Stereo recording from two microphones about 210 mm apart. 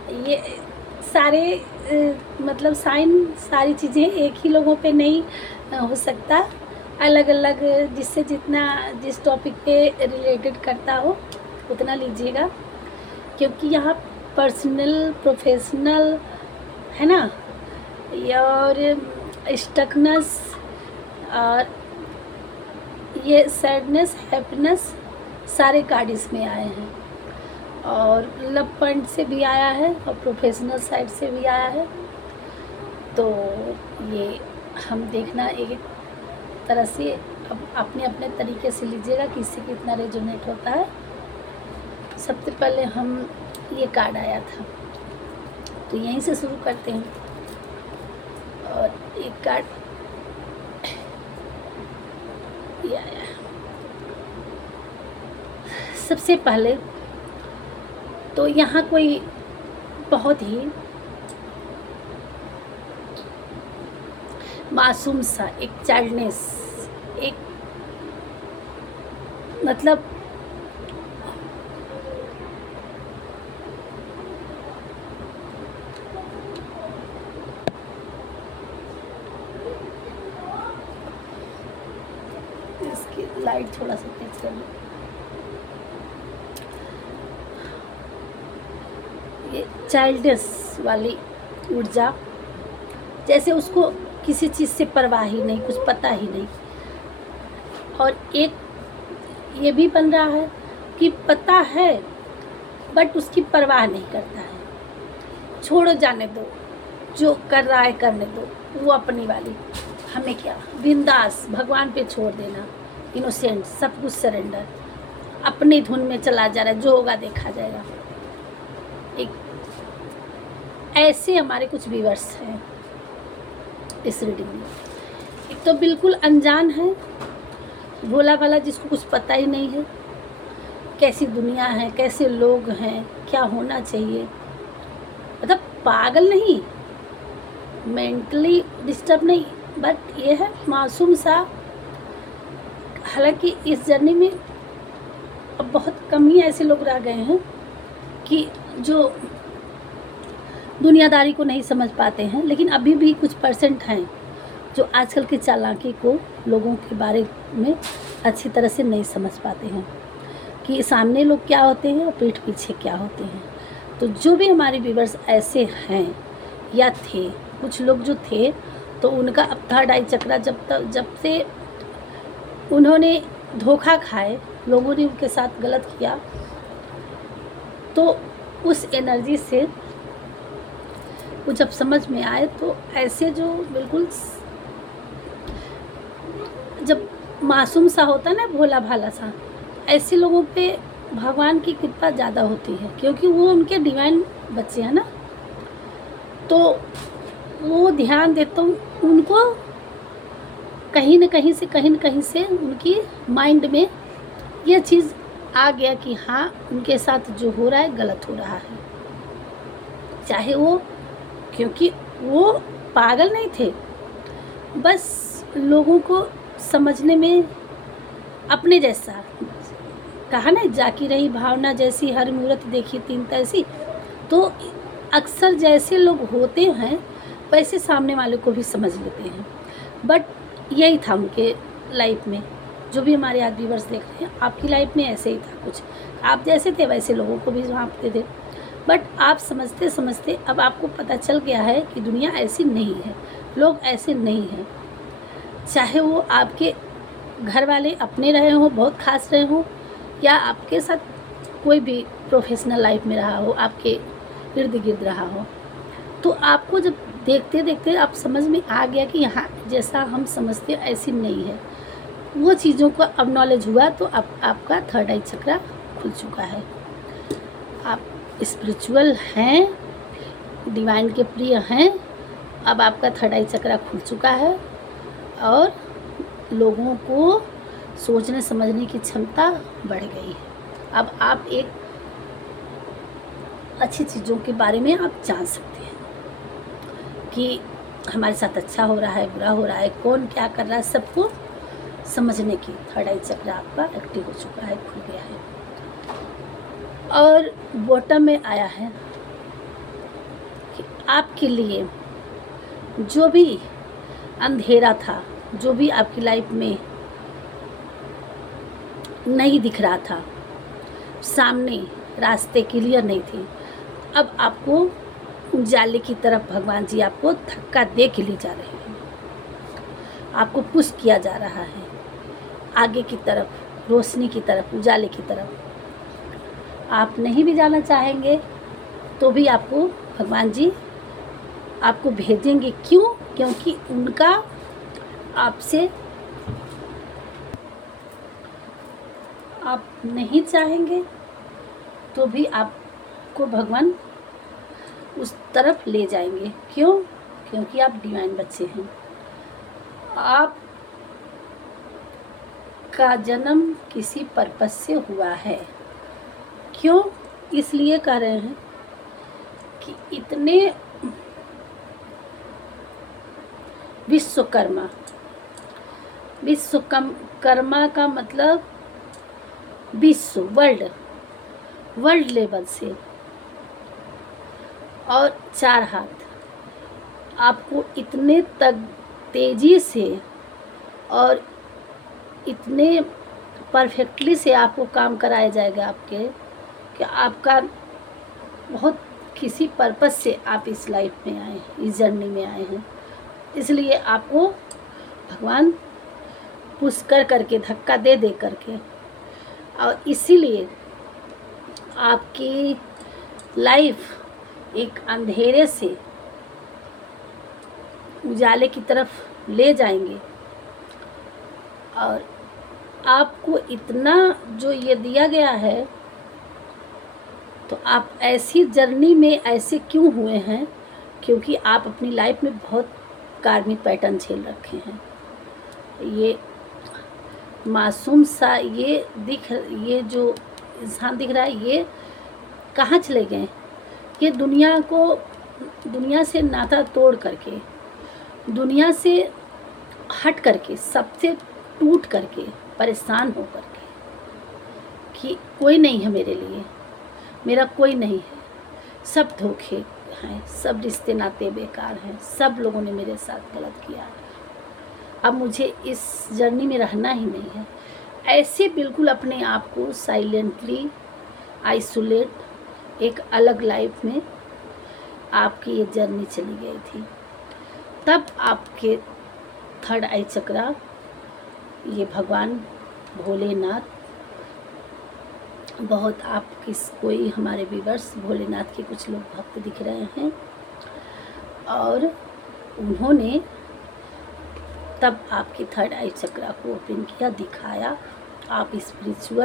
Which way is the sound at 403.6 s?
55° right (ahead or behind).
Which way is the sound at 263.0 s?
50° right (ahead or behind).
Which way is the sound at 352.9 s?
50° right (ahead or behind).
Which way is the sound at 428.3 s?
55° right (ahead or behind).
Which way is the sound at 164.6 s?
55° right (ahead or behind).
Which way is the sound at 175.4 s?
45° right (ahead or behind).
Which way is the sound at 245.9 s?
50° right (ahead or behind).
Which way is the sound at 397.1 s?
55° right (ahead or behind).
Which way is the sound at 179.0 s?
45° right (ahead or behind).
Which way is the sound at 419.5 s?
55° right (ahead or behind).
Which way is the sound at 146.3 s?
50° right (ahead or behind).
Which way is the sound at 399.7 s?
60° right (ahead or behind).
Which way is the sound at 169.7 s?
55° right (ahead or behind).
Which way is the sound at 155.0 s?
50° right (ahead or behind).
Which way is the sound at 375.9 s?
55° right (ahead or behind).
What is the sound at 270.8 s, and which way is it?
A woman's voice, 60° right (ahead or behind).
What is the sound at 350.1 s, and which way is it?
A woman's voice, 45° right (ahead or behind).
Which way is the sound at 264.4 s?
60° right (ahead or behind).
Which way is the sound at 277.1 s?
45° right (ahead or behind).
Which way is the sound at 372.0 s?
65° right (ahead or behind).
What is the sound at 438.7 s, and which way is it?
A woman's voice, 55° right (ahead or behind).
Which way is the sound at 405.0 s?
50° right (ahead or behind).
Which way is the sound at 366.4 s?
50° right (ahead or behind).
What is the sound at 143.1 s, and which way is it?
Speech, 55° right (ahead or behind).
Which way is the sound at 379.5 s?
55° right (ahead or behind).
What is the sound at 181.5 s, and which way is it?
A woman's voice, 45° right (ahead or behind).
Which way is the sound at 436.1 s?
55° right (ahead or behind).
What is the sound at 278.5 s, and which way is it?
A woman's voice, 55° right (ahead or behind).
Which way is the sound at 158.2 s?
45° right (ahead or behind).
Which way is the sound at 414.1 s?
55° right (ahead or behind).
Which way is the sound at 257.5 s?
55° right (ahead or behind).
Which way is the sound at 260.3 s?
40° right (ahead or behind).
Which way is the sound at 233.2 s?
50° right (ahead or behind).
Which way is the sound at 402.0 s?
55° right (ahead or behind).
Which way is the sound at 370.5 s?
50° right (ahead or behind).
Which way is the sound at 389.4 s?
50° right (ahead or behind).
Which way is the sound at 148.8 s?
45° right (ahead or behind).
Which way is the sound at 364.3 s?
40° right (ahead or behind).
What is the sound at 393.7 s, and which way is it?
A woman's voice, 40° right (ahead or behind).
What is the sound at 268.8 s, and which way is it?
A woman's voice, 45° right (ahead or behind).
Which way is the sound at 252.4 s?
60° right (ahead or behind).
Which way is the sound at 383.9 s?
55° right (ahead or behind).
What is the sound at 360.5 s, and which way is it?
A woman's voice, 45° right (ahead or behind).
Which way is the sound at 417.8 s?
55° right (ahead or behind).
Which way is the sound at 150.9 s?
55° right (ahead or behind).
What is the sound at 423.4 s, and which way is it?
A woman's voice, 55° right (ahead or behind).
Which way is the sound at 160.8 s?
45° right (ahead or behind).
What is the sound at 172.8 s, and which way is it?
A woman's voice, 50° right (ahead or behind).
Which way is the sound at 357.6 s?
50° right (ahead or behind).